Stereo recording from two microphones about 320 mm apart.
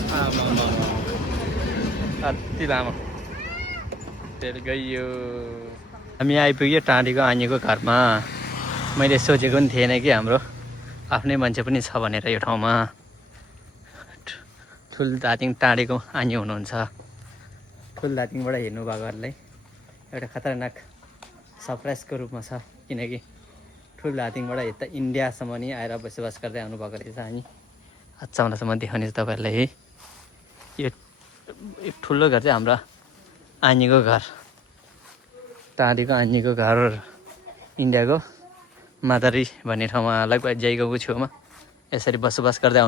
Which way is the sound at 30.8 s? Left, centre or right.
Centre.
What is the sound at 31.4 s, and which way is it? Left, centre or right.
Speech, centre.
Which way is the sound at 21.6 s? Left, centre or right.
Centre.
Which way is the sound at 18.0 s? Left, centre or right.
Centre.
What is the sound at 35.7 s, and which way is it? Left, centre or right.
A man's voice, centre.